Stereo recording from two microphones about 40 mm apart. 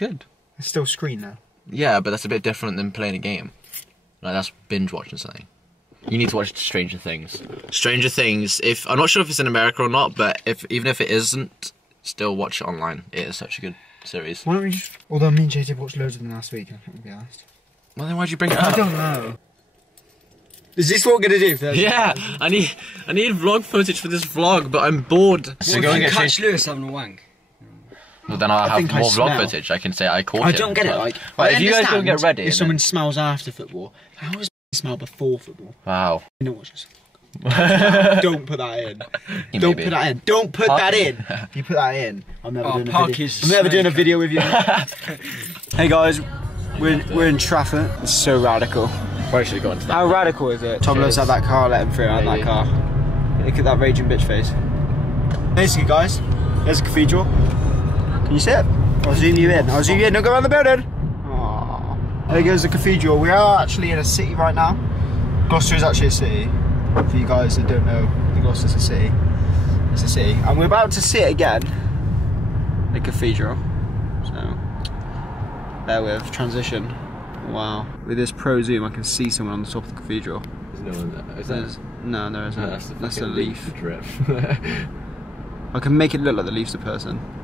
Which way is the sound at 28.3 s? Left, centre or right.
Right.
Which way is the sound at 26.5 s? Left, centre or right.
Right.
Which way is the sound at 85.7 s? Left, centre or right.
Centre.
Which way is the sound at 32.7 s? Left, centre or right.
Left.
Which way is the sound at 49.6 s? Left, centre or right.
Right.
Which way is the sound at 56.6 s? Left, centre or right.
Right.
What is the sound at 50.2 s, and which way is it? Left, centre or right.
Speech, left.